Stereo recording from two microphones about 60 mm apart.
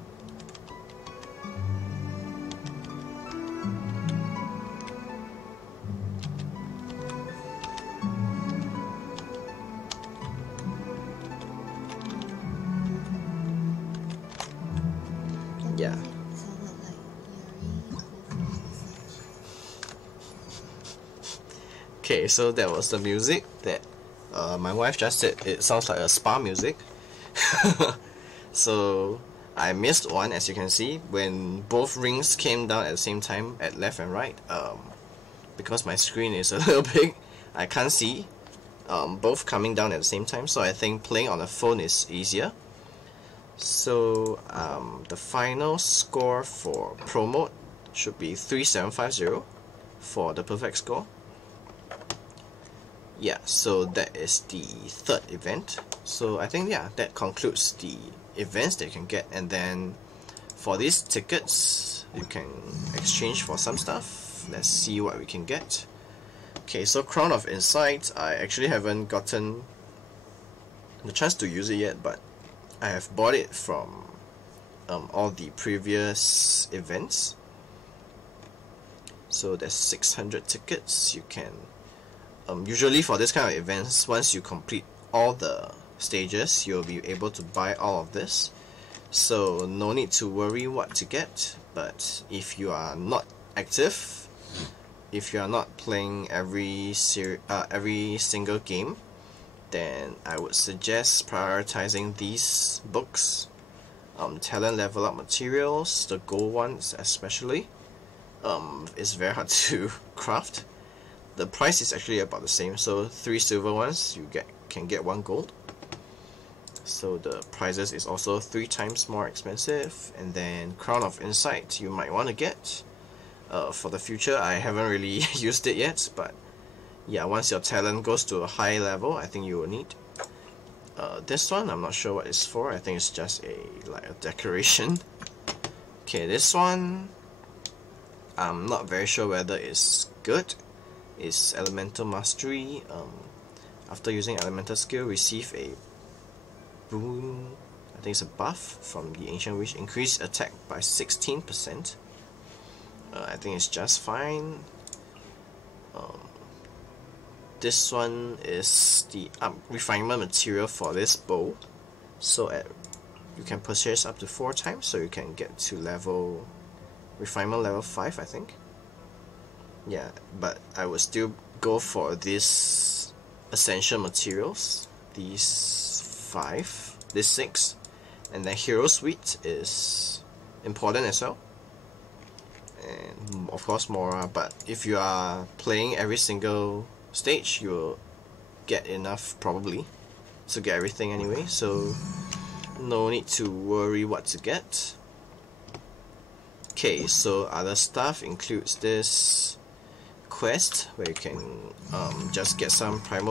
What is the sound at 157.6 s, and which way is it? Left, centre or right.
Speech, centre.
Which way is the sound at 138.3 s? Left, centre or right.
Centre.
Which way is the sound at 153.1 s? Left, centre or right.
Centre.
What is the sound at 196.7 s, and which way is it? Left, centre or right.
Speech, centre.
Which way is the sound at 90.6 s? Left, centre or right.
Centre.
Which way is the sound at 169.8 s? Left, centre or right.
Centre.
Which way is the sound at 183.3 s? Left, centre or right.
Centre.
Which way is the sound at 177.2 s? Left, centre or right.
Centre.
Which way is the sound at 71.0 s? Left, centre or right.
Centre.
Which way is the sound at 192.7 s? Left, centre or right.
Centre.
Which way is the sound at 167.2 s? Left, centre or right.
Centre.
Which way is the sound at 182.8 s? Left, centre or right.
Centre.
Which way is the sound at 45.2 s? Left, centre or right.
Centre.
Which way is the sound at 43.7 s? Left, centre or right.
Centre.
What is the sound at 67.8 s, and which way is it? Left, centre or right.
Speech, centre.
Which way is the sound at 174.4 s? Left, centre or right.
Centre.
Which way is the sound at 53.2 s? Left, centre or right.
Centre.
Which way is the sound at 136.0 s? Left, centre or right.
Centre.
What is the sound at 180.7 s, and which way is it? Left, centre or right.
Speech, centre.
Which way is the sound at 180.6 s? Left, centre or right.
Centre.